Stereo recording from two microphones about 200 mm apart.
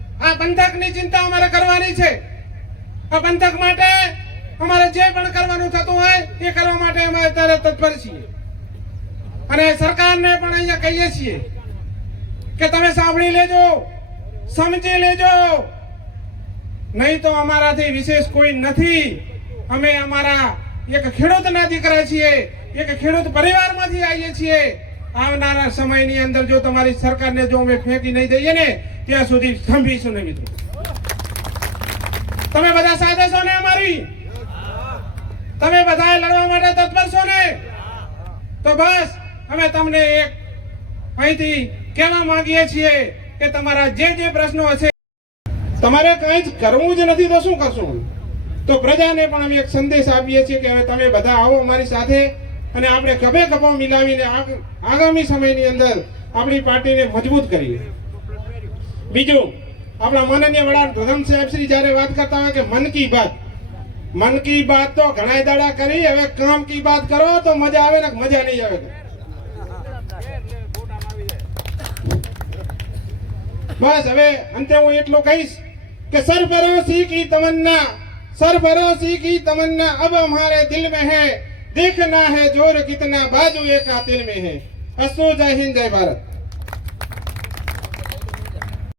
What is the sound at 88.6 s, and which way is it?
Run, 15° left (ahead or behind).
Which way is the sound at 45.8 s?
40° left (ahead or behind).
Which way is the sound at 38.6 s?
55° left (ahead or behind).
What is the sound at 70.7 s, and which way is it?
Run, 45° right (ahead or behind).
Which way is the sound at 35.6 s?
55° left (ahead or behind).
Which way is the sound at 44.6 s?
55° left (ahead or behind).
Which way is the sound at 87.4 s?
40° right (ahead or behind).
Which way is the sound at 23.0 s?
55° left (ahead or behind).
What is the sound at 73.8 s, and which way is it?
A man's voice, 40° left (ahead or behind).